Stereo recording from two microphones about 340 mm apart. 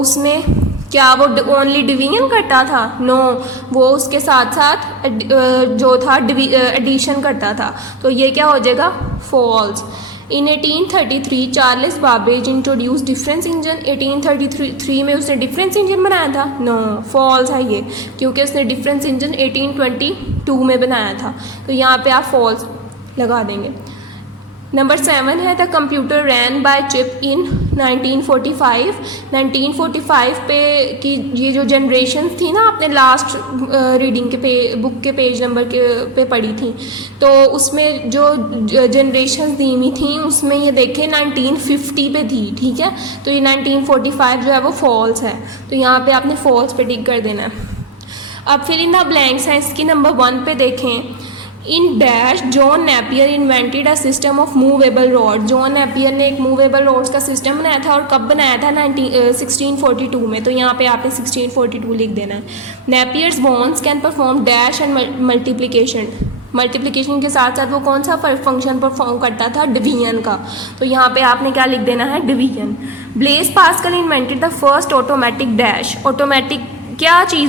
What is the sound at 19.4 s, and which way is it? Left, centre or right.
A woman's voice, centre.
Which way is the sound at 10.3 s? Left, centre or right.
Centre.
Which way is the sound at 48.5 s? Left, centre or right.
Centre.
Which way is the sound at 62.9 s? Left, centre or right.
Centre.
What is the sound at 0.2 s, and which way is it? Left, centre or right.
A woman's voice, centre.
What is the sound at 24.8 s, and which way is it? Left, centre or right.
A woman's voice, centre.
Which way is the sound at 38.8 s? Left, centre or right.
Centre.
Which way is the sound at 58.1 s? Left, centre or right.
Centre.